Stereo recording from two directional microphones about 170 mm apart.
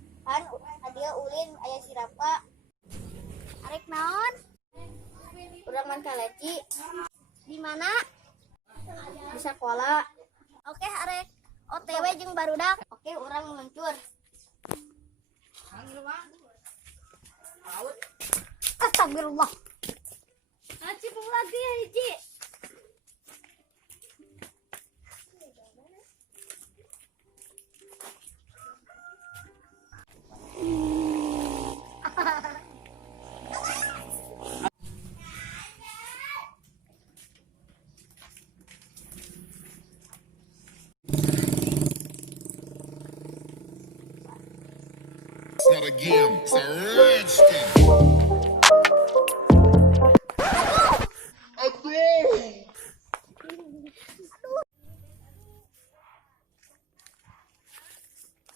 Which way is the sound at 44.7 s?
20° left (ahead or behind).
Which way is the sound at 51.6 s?
20° right (ahead or behind).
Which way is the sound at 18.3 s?
20° left (ahead or behind).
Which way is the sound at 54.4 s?
10° right (ahead or behind).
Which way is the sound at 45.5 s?
Centre (ahead or behind).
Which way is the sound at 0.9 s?
15° left (ahead or behind).